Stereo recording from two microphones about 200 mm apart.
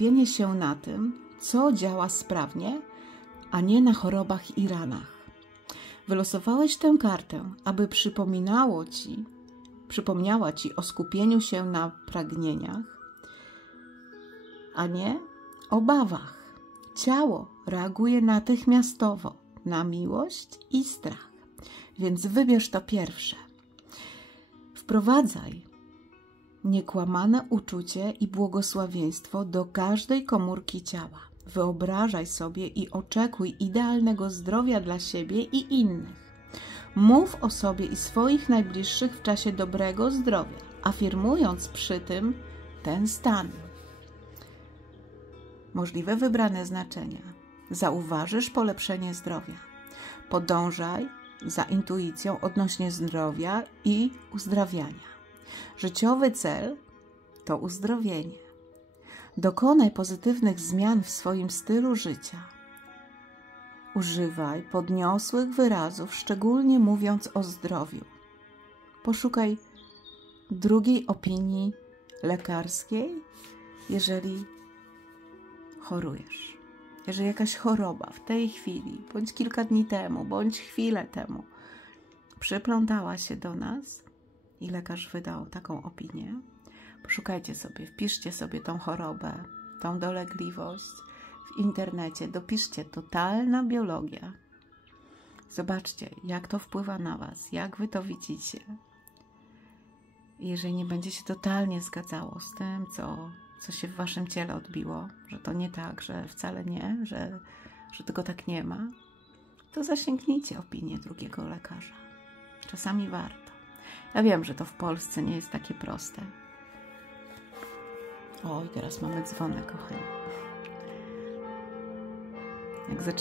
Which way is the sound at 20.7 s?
20° right (ahead or behind).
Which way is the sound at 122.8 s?
10° right (ahead or behind).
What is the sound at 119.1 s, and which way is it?
Speech, 10° right (ahead or behind).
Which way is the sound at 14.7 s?
20° right (ahead or behind).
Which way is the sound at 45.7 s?
15° right (ahead or behind).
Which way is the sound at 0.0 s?
20° right (ahead or behind).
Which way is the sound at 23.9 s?
20° right (ahead or behind).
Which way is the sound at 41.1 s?
20° right (ahead or behind).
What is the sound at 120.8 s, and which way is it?
Music, 10° right (ahead or behind).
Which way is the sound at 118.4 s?
25° right (ahead or behind).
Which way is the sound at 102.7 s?
10° right (ahead or behind).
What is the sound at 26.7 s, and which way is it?
A woman's voice, 25° right (ahead or behind).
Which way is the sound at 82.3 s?
10° right (ahead or behind).